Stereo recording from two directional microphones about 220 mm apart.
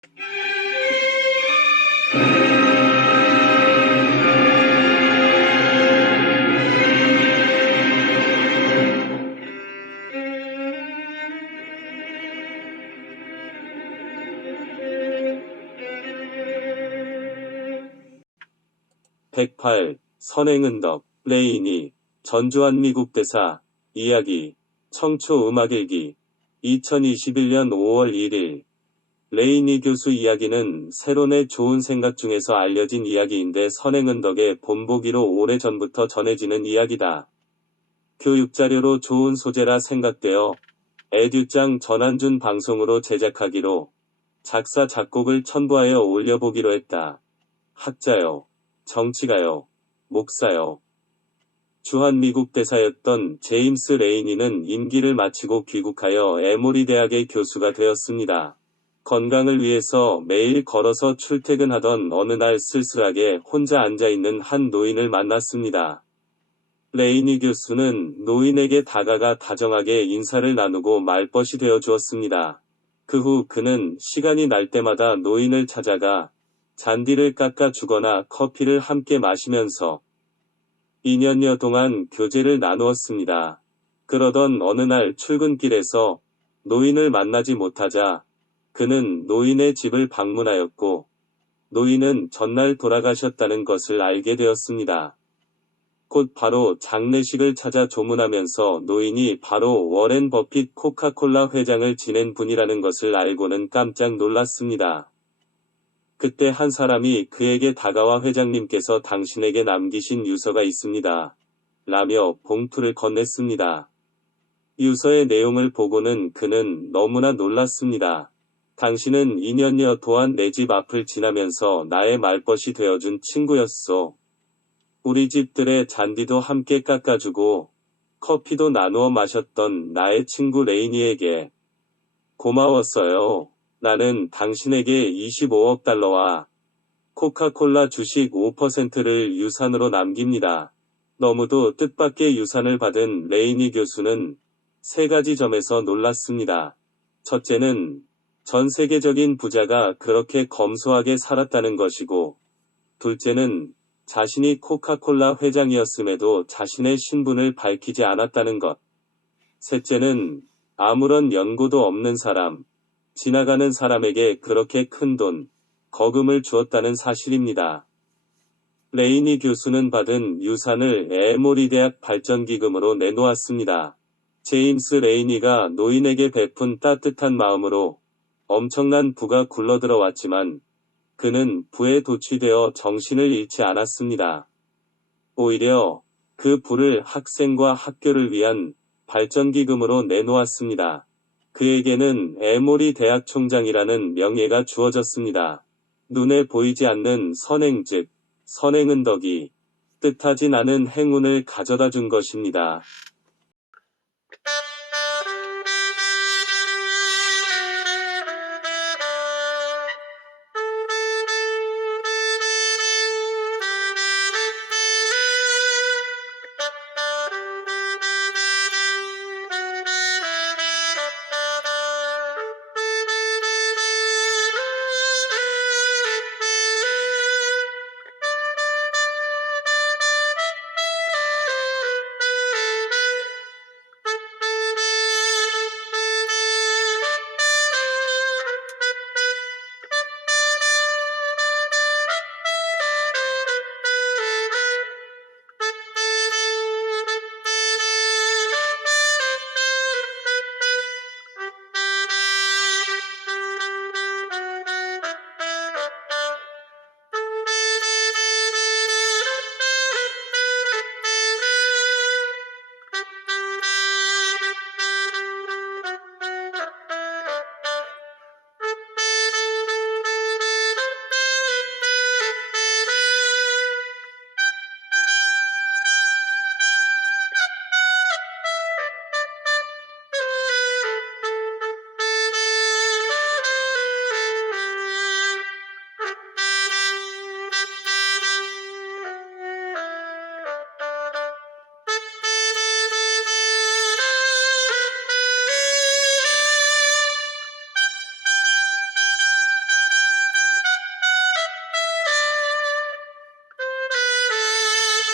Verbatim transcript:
백팔. 선행은덕, 레이니, 전주환 미국 대사, 이야기, 청초 음악일기, 이천이십일 년 오월 일일. 레이니 교수 이야기는 세론의 좋은 생각 중에서 알려진 이야기인데 선행은덕의 본보기로 오래전부터 전해지는 이야기다. 교육자료로 좋은 소재라 생각되어 에듀짱 전환준 방송으로 제작하기로, 작사 작곡을 첨부하여 올려보기로 했다. 학자요, 정치가요, 목사요. 주한 미국 대사였던 제임스 레이니는 임기를 마치고 귀국하여 에모리 대학의 교수가 되었습니다. 건강을 위해서 매일 걸어서 출퇴근하던 어느 날 쓸쓸하게 혼자 앉아있는 한 노인을 만났습니다. 레이니 교수는 노인에게 다가가 다정하게 인사를 나누고 말벗이 되어 주었습니다. 그 후 그는 시간이 날 때마다 노인을 찾아가 잔디를 깎아 주거나 커피를 함께 마시면서 이 년여 동안 교제를 나누었습니다. 그러던 어느 날 출근길에서 노인을 만나지 못하자 그는 노인의 집을 방문하였고 노인은 전날 돌아가셨다는 것을 알게 되었습니다. 곧 바로 장례식을 찾아 조문하면서 노인이 바로 워렌 버핏 코카콜라 회장을 지낸 분이라는 것을 알고는 깜짝 놀랐습니다. 그때 한 사람이 그에게 다가와 회장님께서 당신에게 남기신 유서가 있습니다. 라며 봉투를 건넸습니다. 유서의 내용을 보고는 그는 너무나 놀랐습니다. 당신은 이 년여 동안 내 집 앞을 지나면서 나의 말벗이 되어준 친구였소. 우리 집들의 잔디도 함께 깎아주고 커피도 나누어 마셨던 나의 친구 레이니에게 고마웠어요. 나는 당신에게 이십오억 달러와 코카콜라 주식 오 퍼센트를 유산으로 남깁니다. 너무도 뜻밖의 유산을 받은 레이니 교수는 세 가지 점에서 놀랐습니다. 첫째는 전 세계적인 부자가 그렇게 검소하게 살았다는 것이고, 둘째는 자신이 코카콜라 회장이었음에도 자신의 신분을 밝히지 않았다는 것. 셋째는 아무런 연고도 없는 사람, 지나가는 사람에게 그렇게 큰 돈, 거금을 주었다는 사실입니다. 레이니 교수는 받은 유산을 에모리 대학 발전기금으로 내놓았습니다. 제임스 레이니가 노인에게 베푼 따뜻한 마음으로 엄청난 부가 굴러들어왔지만 그는 부에 도취되어 정신을 잃지 않았습니다. 오히려 그 부를 학생과 학교를 위한 발전기금으로 내놓았습니다. 그에게는 에모리 대학 총장이라는 명예가 주어졌습니다. 눈에 보이지 않는 선행 즉 선행은 덕이 뜻하진 않은 행운을 가져다 준 것입니다.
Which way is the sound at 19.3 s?
25° left (ahead or behind).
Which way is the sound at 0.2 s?
45° left (ahead or behind).